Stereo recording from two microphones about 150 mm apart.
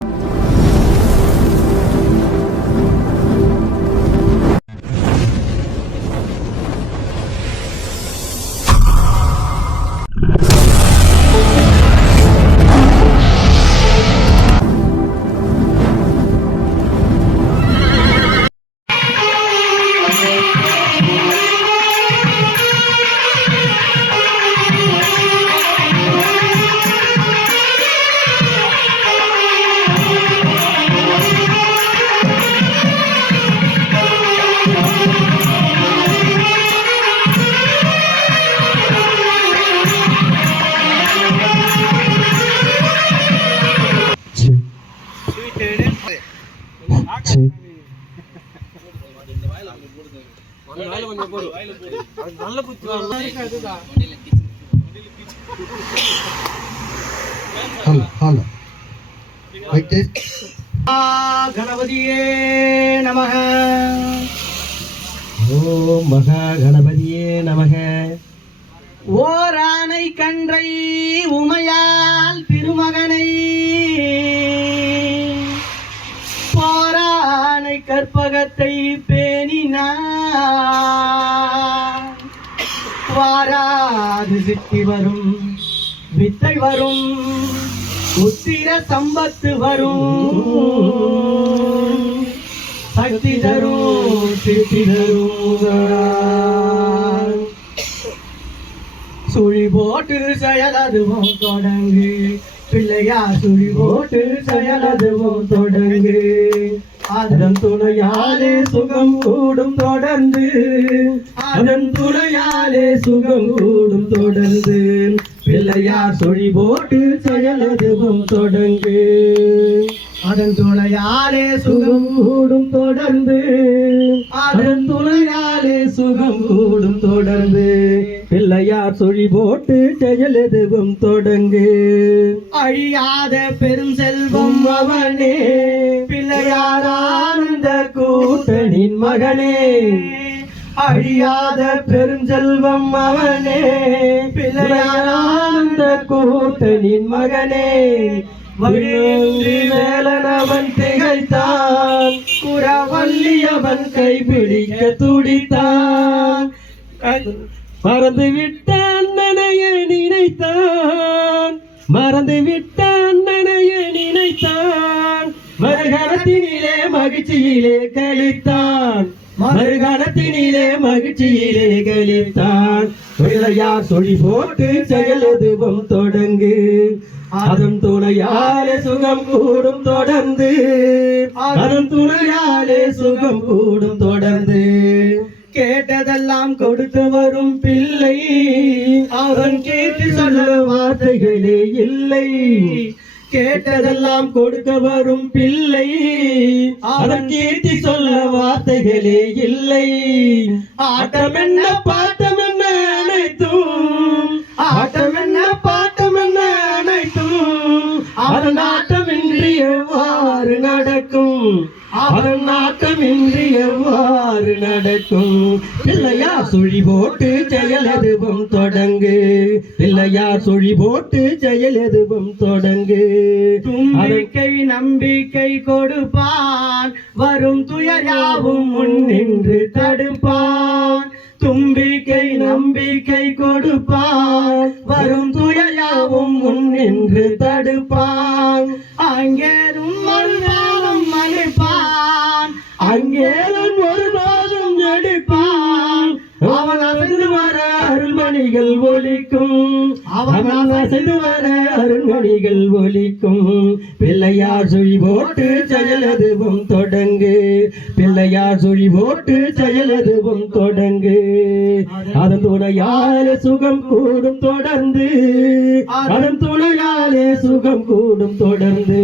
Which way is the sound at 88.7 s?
40° left (ahead or behind).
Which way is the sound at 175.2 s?
10° right (ahead or behind).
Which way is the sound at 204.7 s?
35° left (ahead or behind).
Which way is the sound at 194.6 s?
75° left (ahead or behind).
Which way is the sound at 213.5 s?
40° left (ahead or behind).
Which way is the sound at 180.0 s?
5° right (ahead or behind).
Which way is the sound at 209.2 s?
35° left (ahead or behind).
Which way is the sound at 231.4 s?
40° left (ahead or behind).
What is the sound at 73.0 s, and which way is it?
Singing, 35° left (ahead or behind).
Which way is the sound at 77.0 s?
35° left (ahead or behind).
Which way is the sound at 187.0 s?
50° right (ahead or behind).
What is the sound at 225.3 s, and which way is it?
Music, 40° left (ahead or behind).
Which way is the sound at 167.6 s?
65° left (ahead or behind).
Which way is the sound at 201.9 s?
75° left (ahead or behind).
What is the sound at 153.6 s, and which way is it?
Music, 55° left (ahead or behind).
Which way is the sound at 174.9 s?
5° right (ahead or behind).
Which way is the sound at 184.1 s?
40° right (ahead or behind).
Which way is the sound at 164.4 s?
70° left (ahead or behind).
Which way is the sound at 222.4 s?
45° left (ahead or behind).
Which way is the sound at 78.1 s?
10° left (ahead or behind).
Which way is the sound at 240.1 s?
45° left (ahead or behind).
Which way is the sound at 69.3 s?
65° left (ahead or behind).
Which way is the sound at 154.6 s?
75° left (ahead or behind).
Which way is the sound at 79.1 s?
35° left (ahead or behind).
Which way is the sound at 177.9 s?
5° left (ahead or behind).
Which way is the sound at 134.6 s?
60° left (ahead or behind).